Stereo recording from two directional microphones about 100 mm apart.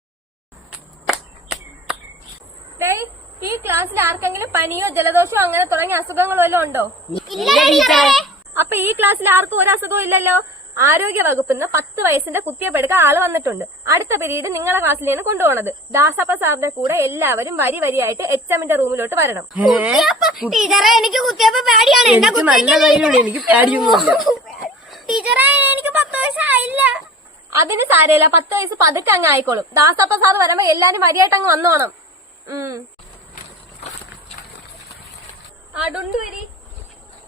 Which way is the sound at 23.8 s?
Centre (ahead or behind).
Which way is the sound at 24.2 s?
Centre (ahead or behind).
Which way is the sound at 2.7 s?
25° right (ahead or behind).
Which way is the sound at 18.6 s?
25° right (ahead or behind).